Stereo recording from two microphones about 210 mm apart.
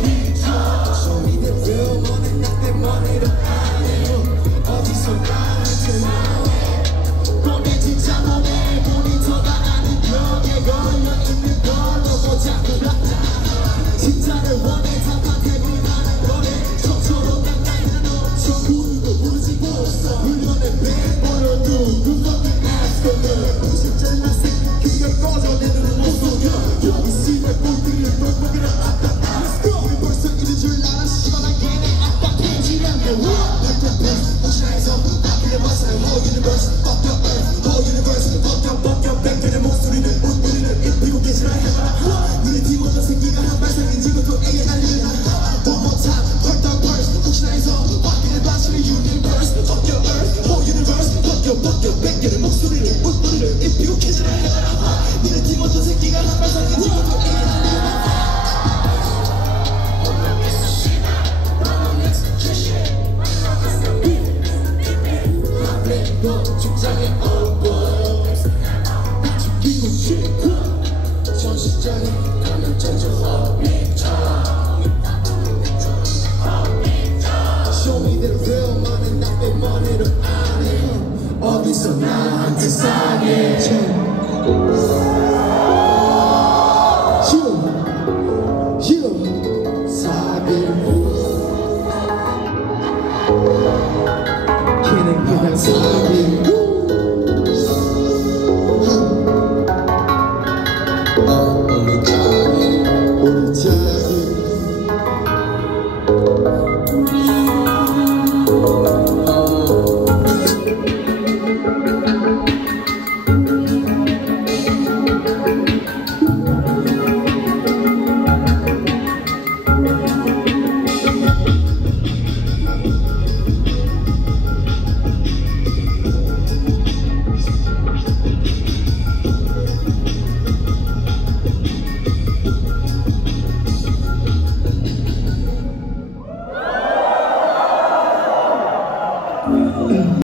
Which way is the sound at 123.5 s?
35° left (ahead or behind).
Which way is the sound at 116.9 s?
40° left (ahead or behind).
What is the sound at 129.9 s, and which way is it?
Music, 35° left (ahead or behind).